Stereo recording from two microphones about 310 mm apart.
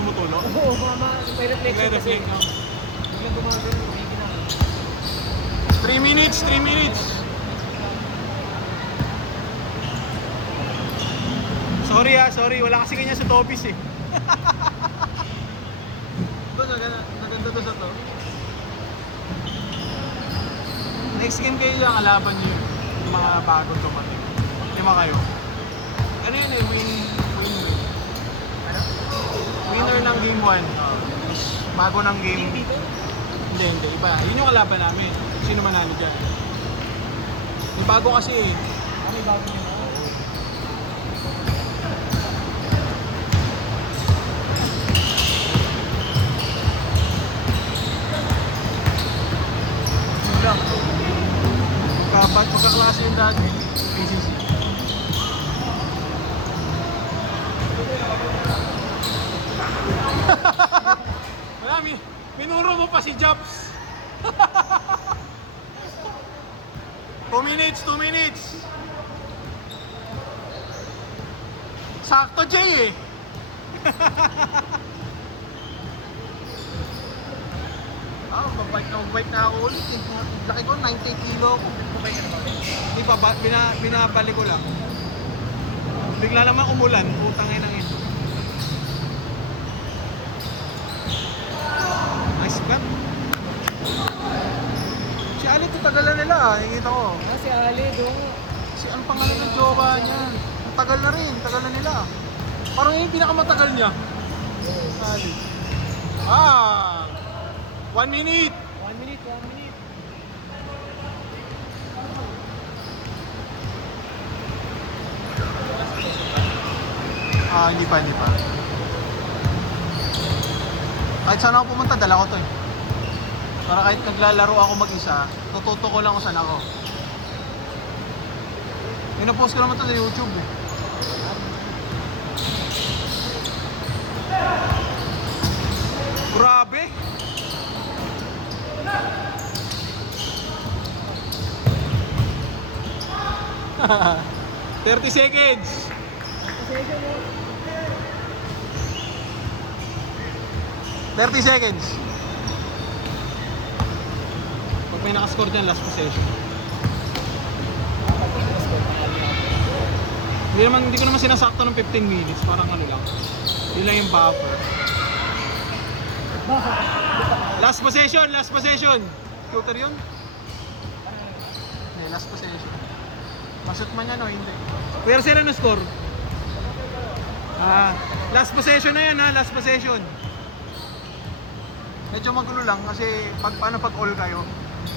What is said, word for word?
mo to, no? Oo, may reflection kasi. Biglang gumagano, may ginagawa. three minutes, three minutes. Sorry ah, sorry. Wala kasi kanya sa topis eh. Ito, naganda to sa to. Next game kayo yung kalaban nyo yung mga bagong dumating. Lima kayo. Ano yun eh, win, win, win. Ano? Winner ng game one. Uh, bago ng game... Hindi, hindi. Iba. Yun yung kalaban namin. Sino manalo dyan? Yung bago kasi eh. Ano yung bago nyo? Kapat, magkaklase yung dati. P C C. Wala, minuro mo pa si Jobs. two minutes, two minutes. Sakto, Jay eh. Ah, mag-bike na mag-bike na ako ulit eh. Laki ko, ninety kilo ako. Hindi pa, bina, binabalik ko lang. Bigla naman umulan, utangin ang ito. Nice gun. Si Ali, tutagalan nila ah, nakikita ko. Ah, si Ali, doon. Si ang pangalan ng jowa niya. Tagal na rin, tagal na nila. Parang yung pinakamatagal niya. Ali. Ah! One minute! One minute, one minute. Ah, hindi pa, hindi pa. Kahit saan ako pumunta, dala ko to eh. Para kahit naglalaro ako mag-isa, tututo ko lang kung saan ako. Pinapost ko naman to sa YouTube eh. Grabe! thirty seconds. thirty seconds. Pag may nakascore dyan, last possession. Hindi naman, hindi ko naman sinasakto ng fifteen minutes. Parang ano lang. Yun lang yung buffer. Last possession, last possession. Shooter yun? Okay, last possession. Masot man yan o hindi? Kuya sila na score? Ah, last possession na yan ha, last possession. Medyo magulo lang kasi pag paano pag all kayo.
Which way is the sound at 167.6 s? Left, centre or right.
Right.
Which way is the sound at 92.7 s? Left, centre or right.
Left.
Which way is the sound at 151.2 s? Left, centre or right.
Centre.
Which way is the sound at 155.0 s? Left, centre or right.
Centre.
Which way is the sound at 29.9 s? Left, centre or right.
Centre.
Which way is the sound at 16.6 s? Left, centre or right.
Centre.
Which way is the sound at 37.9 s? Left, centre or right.
Centre.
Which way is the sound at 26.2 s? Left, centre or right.
Centre.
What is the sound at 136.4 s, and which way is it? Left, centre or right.
Vehicle, left.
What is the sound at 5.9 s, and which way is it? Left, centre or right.
Speech, centre.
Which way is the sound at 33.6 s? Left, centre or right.
Centre.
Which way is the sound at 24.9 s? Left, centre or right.
Left.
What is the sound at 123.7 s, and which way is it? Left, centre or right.
Speech, centre.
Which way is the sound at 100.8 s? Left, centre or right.
Centre.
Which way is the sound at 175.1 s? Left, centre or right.
Left.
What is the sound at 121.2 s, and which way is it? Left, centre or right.
Speech, centre.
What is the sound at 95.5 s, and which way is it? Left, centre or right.
Speech, centre.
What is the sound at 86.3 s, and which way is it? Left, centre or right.
Speech, left.